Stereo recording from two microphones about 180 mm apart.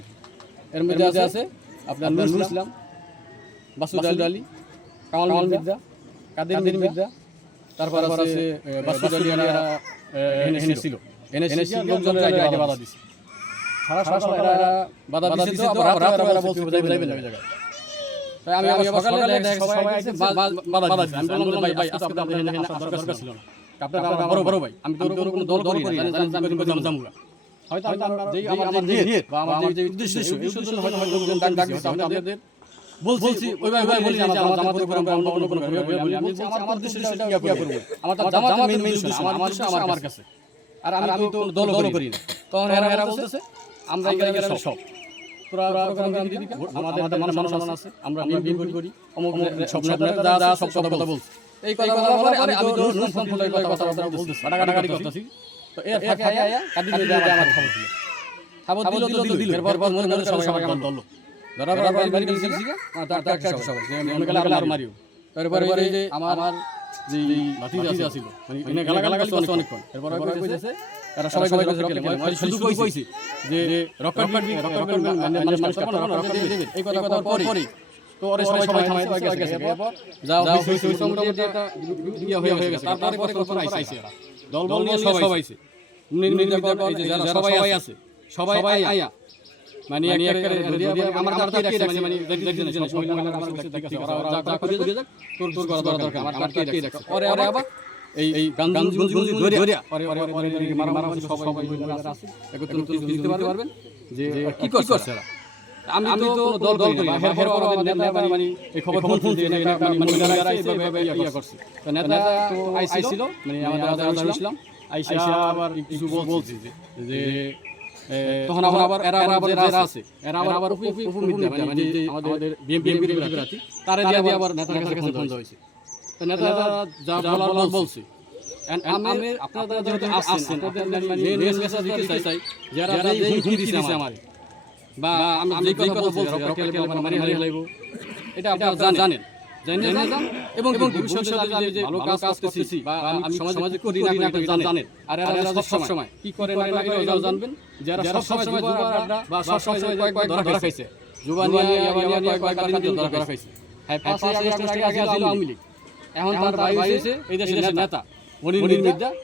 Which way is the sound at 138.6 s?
35° right (ahead or behind).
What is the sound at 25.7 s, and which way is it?
A man's voice, 40° right (ahead or behind).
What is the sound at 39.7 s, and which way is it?
A man's voice, 45° right (ahead or behind).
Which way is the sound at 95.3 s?
40° right (ahead or behind).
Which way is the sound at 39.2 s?
15° right (ahead or behind).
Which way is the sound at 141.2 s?
40° right (ahead or behind).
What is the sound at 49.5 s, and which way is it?
A man's voice, 40° right (ahead or behind).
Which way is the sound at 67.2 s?
40° right (ahead or behind).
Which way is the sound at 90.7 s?
40° right (ahead or behind).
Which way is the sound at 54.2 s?
40° right (ahead or behind).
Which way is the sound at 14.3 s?
45° right (ahead or behind).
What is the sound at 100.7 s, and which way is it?
A man's voice, 10° right (ahead or behind).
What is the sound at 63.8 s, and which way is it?
A man's voice, 40° right (ahead or behind).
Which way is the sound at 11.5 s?
40° right (ahead or behind).